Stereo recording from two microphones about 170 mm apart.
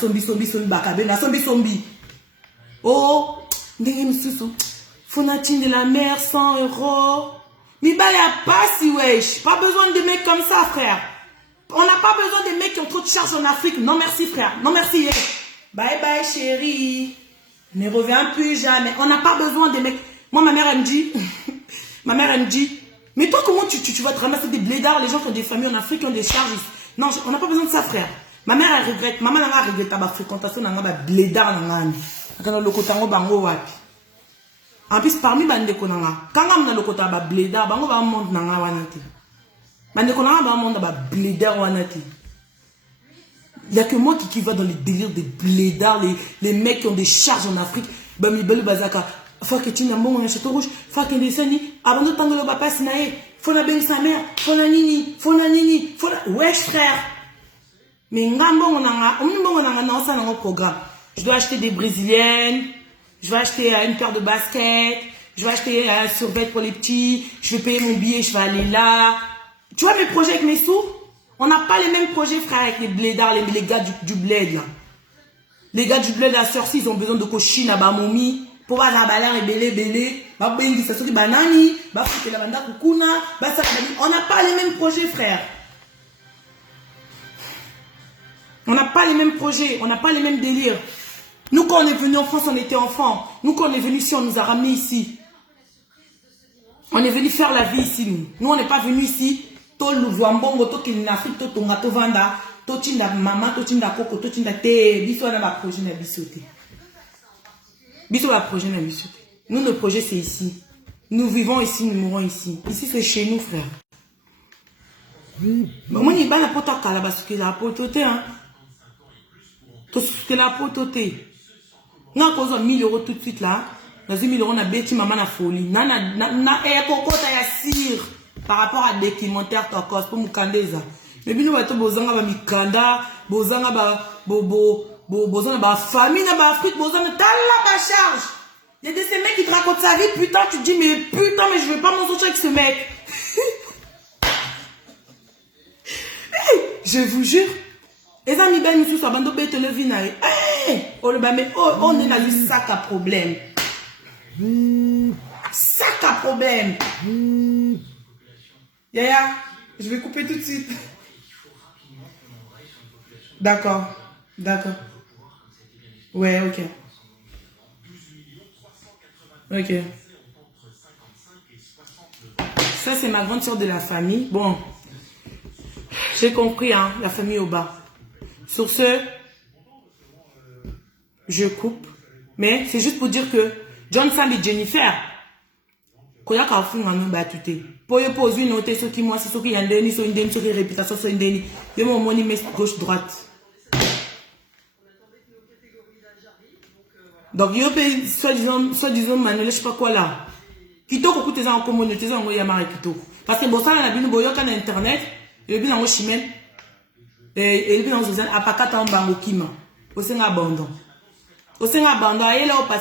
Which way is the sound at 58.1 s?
15° left (ahead or behind).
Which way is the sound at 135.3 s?
15° left (ahead or behind).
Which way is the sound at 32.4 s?
20° left (ahead or behind).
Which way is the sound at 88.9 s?
15° left (ahead or behind).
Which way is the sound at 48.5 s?
15° left (ahead or behind).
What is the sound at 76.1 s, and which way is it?
Speech, 15° left (ahead or behind).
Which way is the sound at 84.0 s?
15° left (ahead or behind).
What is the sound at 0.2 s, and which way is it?
Speech, 20° left (ahead or behind).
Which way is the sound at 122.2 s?
15° left (ahead or behind).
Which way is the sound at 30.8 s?
15° left (ahead or behind).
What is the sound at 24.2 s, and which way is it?
Speech, 15° left (ahead or behind).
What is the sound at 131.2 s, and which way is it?
Speech, 15° left (ahead or behind).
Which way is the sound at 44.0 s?
15° left (ahead or behind).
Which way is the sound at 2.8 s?
15° left (ahead or behind).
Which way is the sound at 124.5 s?
15° left (ahead or behind).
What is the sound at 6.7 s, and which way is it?
Speech, 15° left (ahead or behind).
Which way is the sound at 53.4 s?
15° left (ahead or behind).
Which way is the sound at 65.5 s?
15° left (ahead or behind).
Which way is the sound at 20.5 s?
15° left (ahead or behind).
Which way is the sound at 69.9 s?
10° left (ahead or behind).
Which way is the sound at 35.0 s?
15° left (ahead or behind).